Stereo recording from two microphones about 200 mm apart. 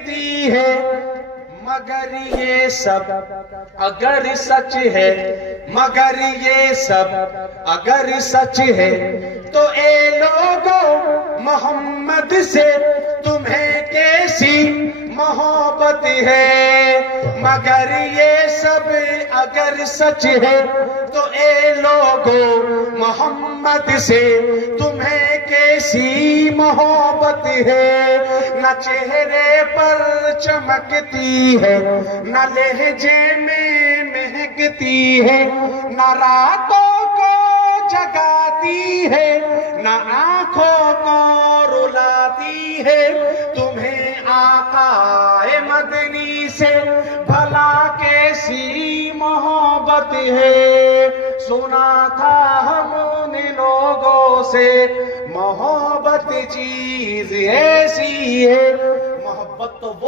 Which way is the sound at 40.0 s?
60° left (ahead or behind).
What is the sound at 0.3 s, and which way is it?
Music, 60° left (ahead or behind).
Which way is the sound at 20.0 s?
60° left (ahead or behind).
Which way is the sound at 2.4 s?
60° left (ahead or behind).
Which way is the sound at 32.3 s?
65° left (ahead or behind).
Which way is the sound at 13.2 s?
60° left (ahead or behind).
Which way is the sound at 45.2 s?
60° left (ahead or behind).